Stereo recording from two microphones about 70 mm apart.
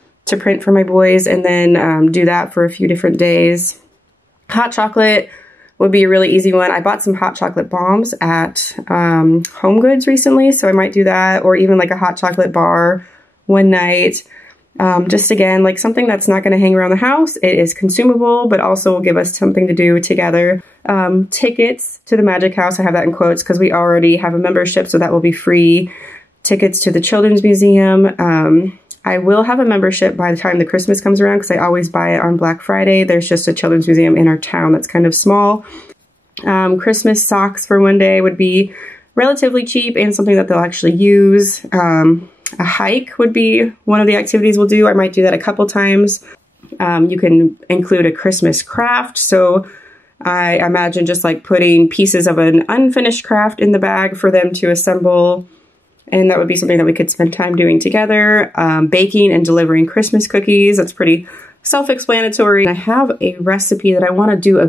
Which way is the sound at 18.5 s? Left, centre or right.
Left.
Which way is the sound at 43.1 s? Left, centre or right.
Left.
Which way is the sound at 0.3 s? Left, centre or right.
Centre.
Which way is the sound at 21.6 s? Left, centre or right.
Left.